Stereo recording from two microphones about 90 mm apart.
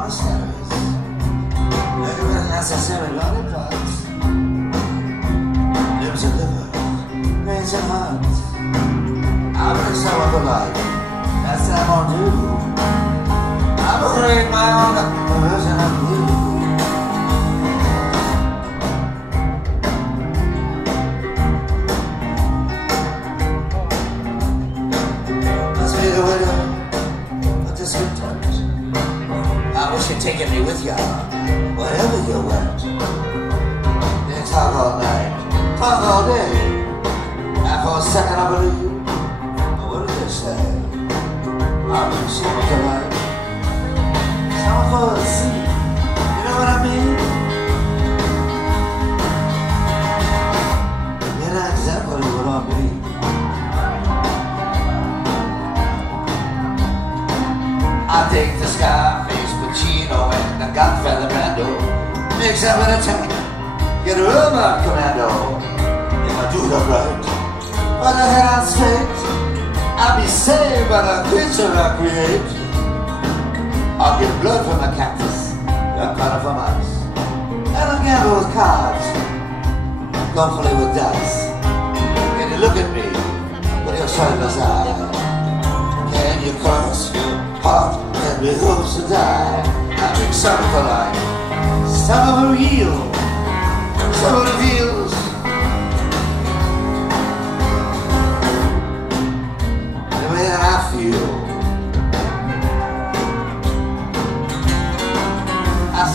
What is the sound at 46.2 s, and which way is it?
Music, 15° right (ahead or behind).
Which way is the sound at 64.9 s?
15° right (ahead or behind).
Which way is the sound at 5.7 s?
25° right (ahead or behind).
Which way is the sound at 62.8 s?
5° right (ahead or behind).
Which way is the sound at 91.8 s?
Centre (ahead or behind).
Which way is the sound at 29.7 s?
30° right (ahead or behind).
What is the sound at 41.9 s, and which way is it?
Music, 20° right (ahead or behind).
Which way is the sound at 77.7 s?
15° right (ahead or behind).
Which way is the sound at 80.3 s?
10° right (ahead or behind).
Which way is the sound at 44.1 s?
15° right (ahead or behind).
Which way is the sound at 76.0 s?
20° right (ahead or behind).